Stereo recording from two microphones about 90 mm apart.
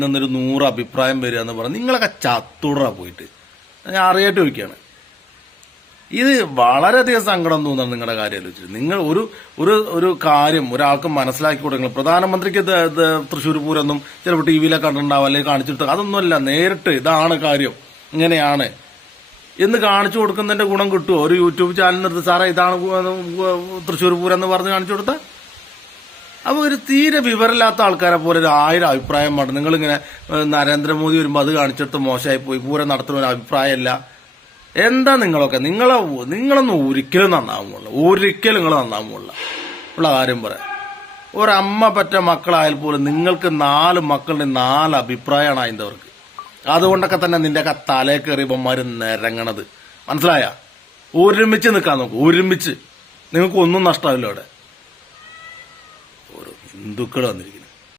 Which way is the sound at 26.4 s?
15° right (ahead or behind).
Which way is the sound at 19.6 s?
15° right (ahead or behind).